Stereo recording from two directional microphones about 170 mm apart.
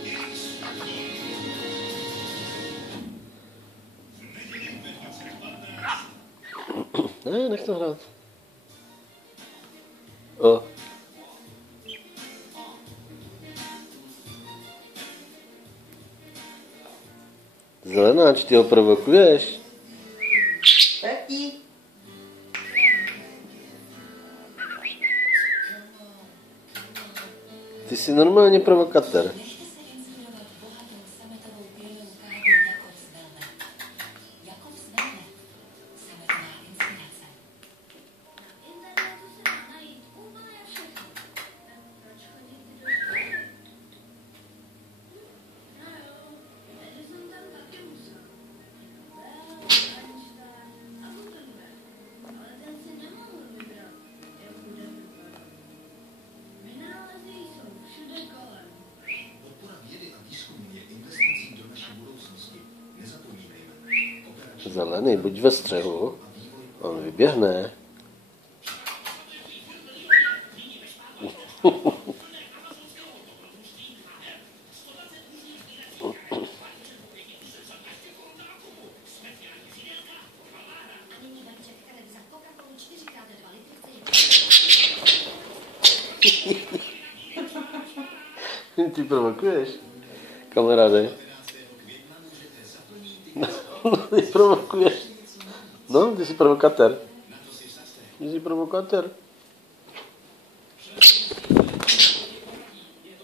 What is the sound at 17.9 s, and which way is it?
A man's voice, 15° left (ahead or behind).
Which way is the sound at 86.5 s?
20° left (ahead or behind).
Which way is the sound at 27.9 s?
15° left (ahead or behind).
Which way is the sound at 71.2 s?
25° left (ahead or behind).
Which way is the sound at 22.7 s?
10° left (ahead or behind).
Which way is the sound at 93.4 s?
10° left (ahead or behind).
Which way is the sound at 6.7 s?
10° left (ahead or behind).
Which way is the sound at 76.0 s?
20° left (ahead or behind).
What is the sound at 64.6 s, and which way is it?
Speech, 15° left (ahead or behind).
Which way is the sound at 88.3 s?
10° left (ahead or behind).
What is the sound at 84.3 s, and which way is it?
Squawk, 45° right (ahead or behind).